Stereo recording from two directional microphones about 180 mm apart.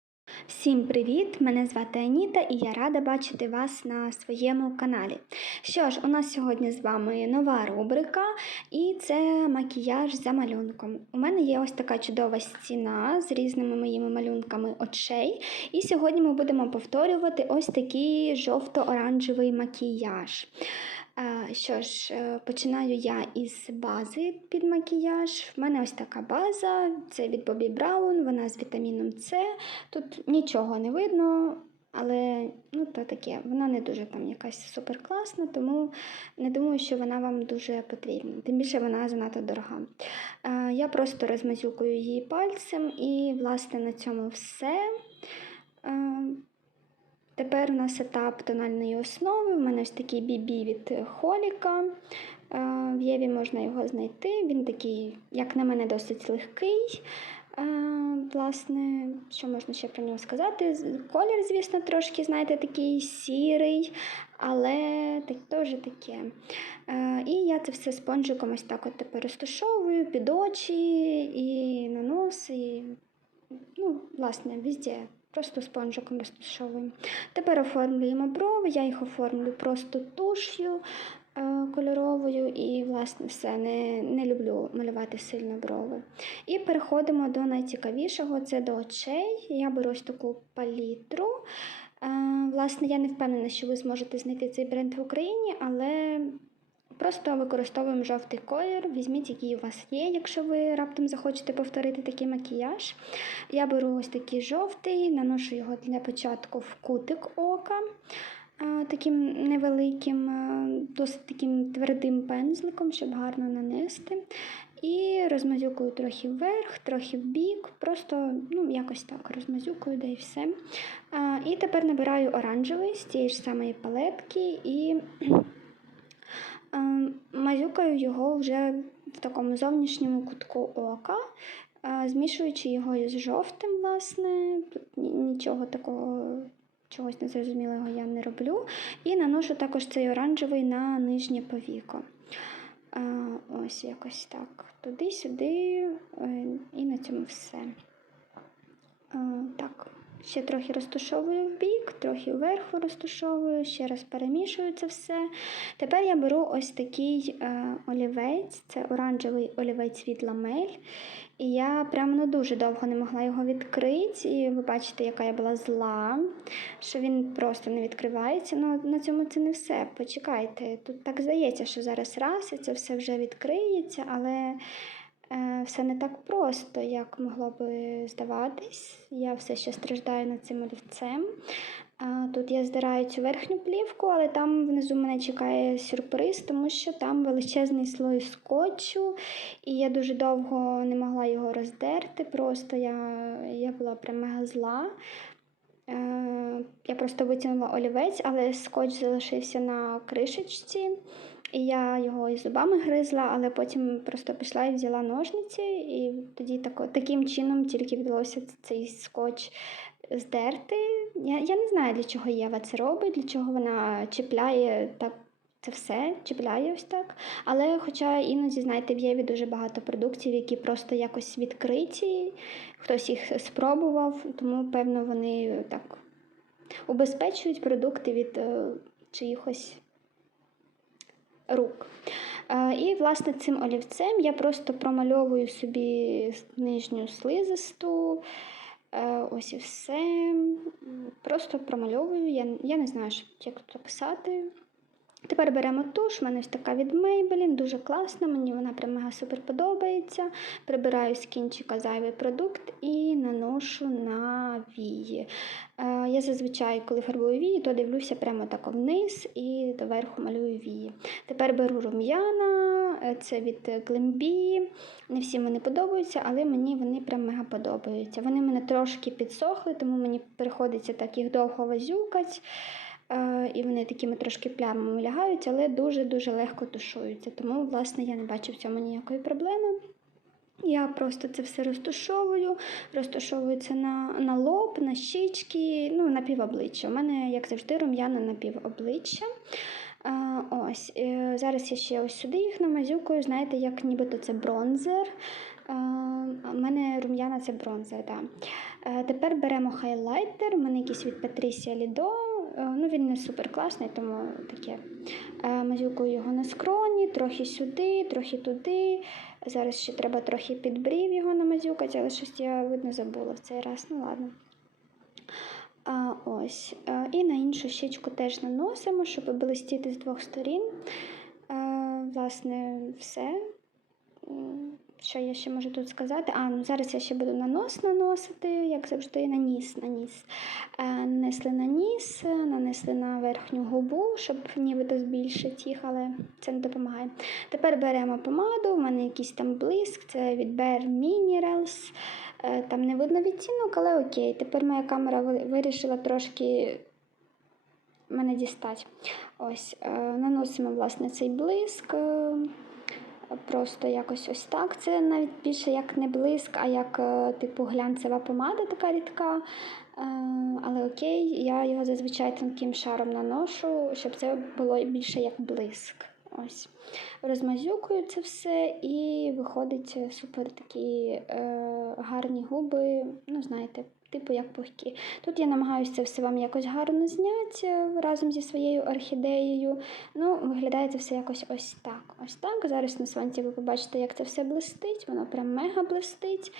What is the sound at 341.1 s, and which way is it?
Speech, 35° right (ahead or behind).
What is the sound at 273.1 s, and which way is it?
A woman's voice, 40° right (ahead or behind).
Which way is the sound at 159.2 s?
40° right (ahead or behind).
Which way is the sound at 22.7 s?
45° right (ahead or behind).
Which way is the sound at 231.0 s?
35° right (ahead or behind).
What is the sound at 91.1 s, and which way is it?
A woman's voice, 40° right (ahead or behind).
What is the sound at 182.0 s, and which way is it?
Speech, 35° right (ahead or behind).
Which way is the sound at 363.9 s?
30° right (ahead or behind).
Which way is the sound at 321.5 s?
35° right (ahead or behind).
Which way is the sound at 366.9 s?
30° right (ahead or behind).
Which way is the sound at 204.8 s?
40° right (ahead or behind).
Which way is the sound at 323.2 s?
40° right (ahead or behind).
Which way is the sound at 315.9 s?
35° right (ahead or behind).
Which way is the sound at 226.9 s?
35° right (ahead or behind).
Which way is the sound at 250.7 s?
40° right (ahead or behind).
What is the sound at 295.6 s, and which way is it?
A woman's voice, 35° right (ahead or behind).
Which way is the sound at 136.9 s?
40° right (ahead or behind).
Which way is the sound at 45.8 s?
40° right (ahead or behind).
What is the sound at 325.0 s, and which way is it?
A woman's voice, 35° right (ahead or behind).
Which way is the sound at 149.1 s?
40° right (ahead or behind).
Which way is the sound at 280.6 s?
45° right (ahead or behind).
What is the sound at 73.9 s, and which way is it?
A woman's voice, 40° right (ahead or behind).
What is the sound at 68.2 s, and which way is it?
A woman's voice, 40° right (ahead or behind).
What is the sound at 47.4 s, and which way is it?
Speech, 45° right (ahead or behind).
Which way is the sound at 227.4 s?
35° right (ahead or behind).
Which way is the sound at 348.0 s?
30° right (ahead or behind).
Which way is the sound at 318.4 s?
35° right (ahead or behind).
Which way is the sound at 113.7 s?
40° right (ahead or behind).